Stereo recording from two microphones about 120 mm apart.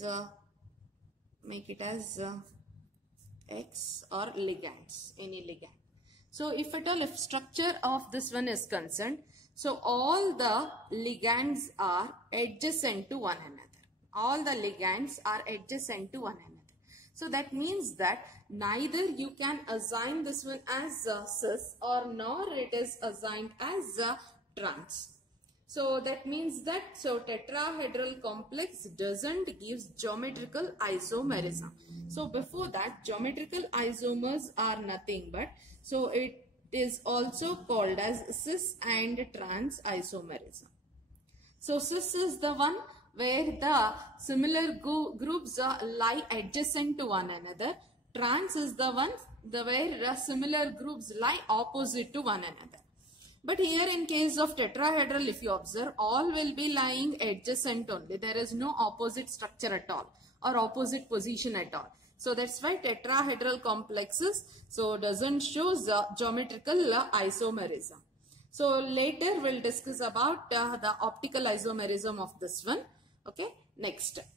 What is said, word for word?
uh, make it as uh, X or ligands, any ligand. So if at all, if structure of this one is concerned, so all the ligands are adjacent to one another. All the ligands are adjacent to one another. So that means that neither you can assign this one as uh, cis or nor it is assigned as uh, trans. So that means that so tetrahedral complex doesn't give geometrical isomerism. So before that, geometrical isomers are nothing but, so it is also called as cis and trans isomerism. So cis is the one where the similar groups uh, lie adjacent to one another. Trans is the one the where uh, similar groups lie opposite to one another. But here in case of tetrahedral, if you observe, all will be lying adjacent only. There is no opposite structure at all or opposite position at all. So that's why tetrahedral complexes so doesn't show the geometrical uh, isomerism. So later we'll discuss about uh, the optical isomerism of this one. Okay, next.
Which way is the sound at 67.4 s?
55° right (ahead or behind).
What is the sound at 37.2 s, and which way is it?
A woman's voice, 65° right (ahead or behind).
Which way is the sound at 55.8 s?
40° right (ahead or behind).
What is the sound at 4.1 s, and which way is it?
A woman's voice, 45° right (ahead or behind).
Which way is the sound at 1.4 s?
65° right (ahead or behind).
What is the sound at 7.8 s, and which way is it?
Speech, 15° right (ahead or behind).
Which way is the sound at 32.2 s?
60° right (ahead or behind).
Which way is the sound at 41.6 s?
60° right (ahead or behind).